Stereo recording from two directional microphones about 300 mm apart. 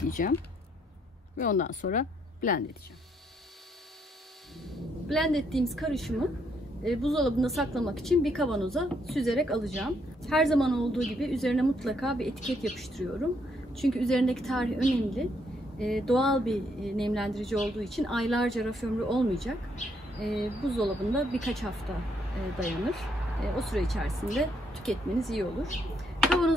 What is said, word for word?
diyeceğim. Ve ondan sonra blend edeceğim. Blend ettiğimiz karışımı e, buzdolabında saklamak için bir kavanoza süzerek alacağım. Her zaman olduğu gibi üzerine mutlaka bir etiket yapıştırıyorum. Çünkü üzerindeki tarih önemli. E, doğal bir e, nemlendirici olduğu için aylarca raf ömrü olmayacak. E, buzdolabında birkaç hafta e, dayanır. E, o süre içerisinde tüketmeniz iyi olur. Kavanoz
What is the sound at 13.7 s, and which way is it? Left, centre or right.
A woman's voice, centre.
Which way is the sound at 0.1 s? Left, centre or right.
Left.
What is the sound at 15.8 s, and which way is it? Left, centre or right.
A woman's voice, centre.